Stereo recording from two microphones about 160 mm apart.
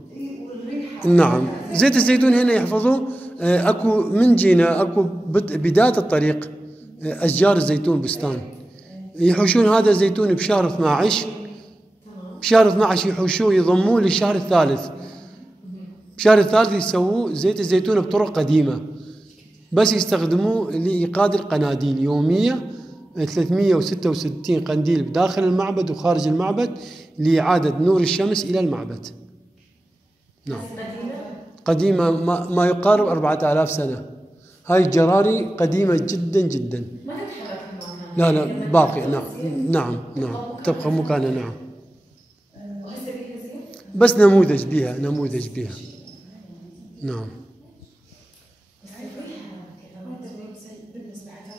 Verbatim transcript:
نعم. زيت الزيتون هنا يحفظوه اكو من جينا اكو بداية الطريق اشجار الزيتون بستان، يحوشون هذا الزيتون بشهر اثني عشر، بشهر اثني عشر يحوشوه يضموه للشهر الثالث، بشهر الثالث يسووه زيت الزيتون بطرق قديمة بس يستخدموه لإيقاد القناديل يومية، ثلاثمئة وستة وستين قنديل بداخل المعبد وخارج المعبد لإعادة نور الشمس إلى المعبد. نعم. قديمة ما, ما يقارب أربعة آلاف سنة. هاي الجراري قديمة جدا جدا. ما تتحرك؟ لا لا باقي. نعم نعم نعم تبقى مكانها. نعم. بس نموذج بها نموذج بها. نعم.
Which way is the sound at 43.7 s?
10° left (ahead or behind).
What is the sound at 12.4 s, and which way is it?
A man's voice, 5° left (ahead or behind).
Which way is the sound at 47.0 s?
5° left (ahead or behind).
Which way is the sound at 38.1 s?
10° left (ahead or behind).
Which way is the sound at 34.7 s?
20° left (ahead or behind).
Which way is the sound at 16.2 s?
5° left (ahead or behind).